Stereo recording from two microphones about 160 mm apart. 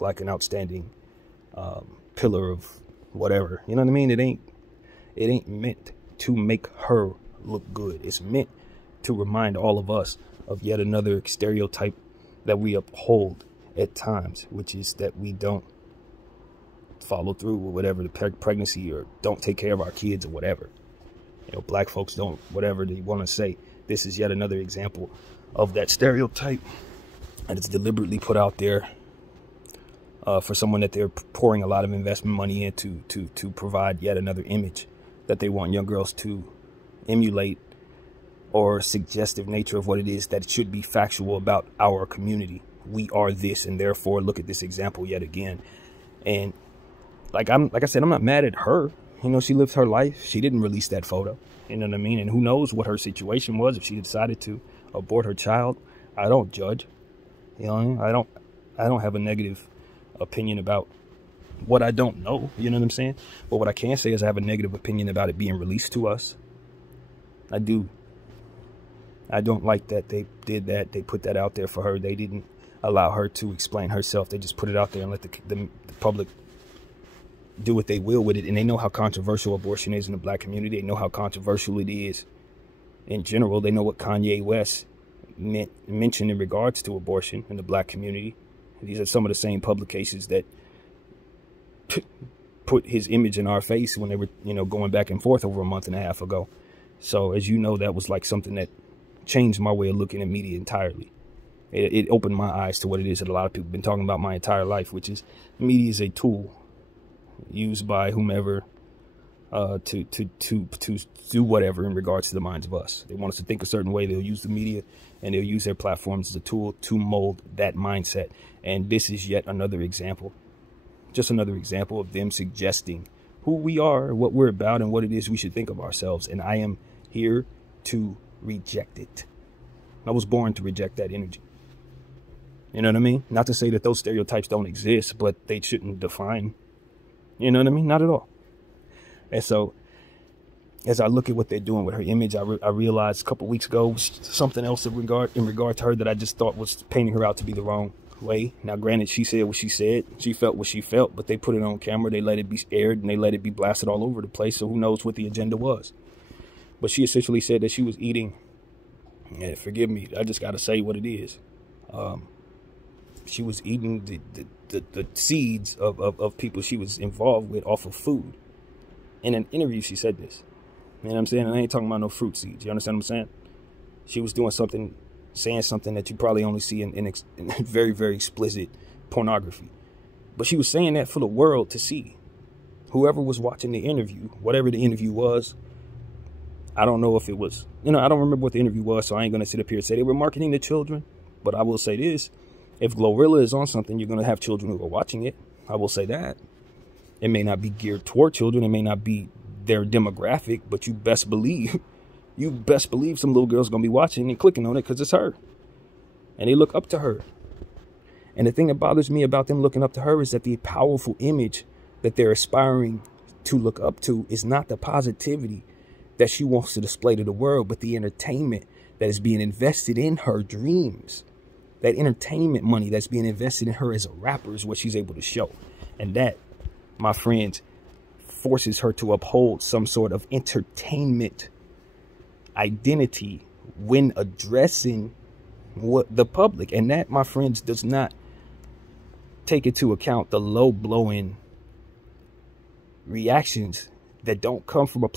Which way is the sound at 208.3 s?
15° right (ahead or behind).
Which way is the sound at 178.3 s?
15° right (ahead or behind).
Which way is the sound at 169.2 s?
15° right (ahead or behind).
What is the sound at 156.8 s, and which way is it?
Speech, 10° right (ahead or behind).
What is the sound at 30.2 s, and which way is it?
Speech, 15° right (ahead or behind).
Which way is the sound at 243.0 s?
15° right (ahead or behind).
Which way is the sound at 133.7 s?
15° right (ahead or behind).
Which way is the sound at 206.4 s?
10° right (ahead or behind).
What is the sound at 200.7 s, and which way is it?
Speech, 15° right (ahead or behind).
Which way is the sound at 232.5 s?
15° right (ahead or behind).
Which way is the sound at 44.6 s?
15° right (ahead or behind).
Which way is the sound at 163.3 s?
15° right (ahead or behind).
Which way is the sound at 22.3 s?
20° right (ahead or behind).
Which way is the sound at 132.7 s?
15° right (ahead or behind).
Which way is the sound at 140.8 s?
20° right (ahead or behind).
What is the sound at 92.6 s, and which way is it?
Speech, 10° right (ahead or behind).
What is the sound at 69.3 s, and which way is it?
Speech, 20° right (ahead or behind).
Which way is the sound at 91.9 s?
10° right (ahead or behind).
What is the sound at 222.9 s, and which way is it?
Speech, 15° right (ahead or behind).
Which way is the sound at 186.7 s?
15° right (ahead or behind).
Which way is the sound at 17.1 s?
15° right (ahead or behind).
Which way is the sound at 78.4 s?
Centre (ahead or behind).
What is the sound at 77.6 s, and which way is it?
Speech, 10° right (ahead or behind).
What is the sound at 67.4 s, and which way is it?
A man's voice, 15° right (ahead or behind).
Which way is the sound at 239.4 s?
15° right (ahead or behind).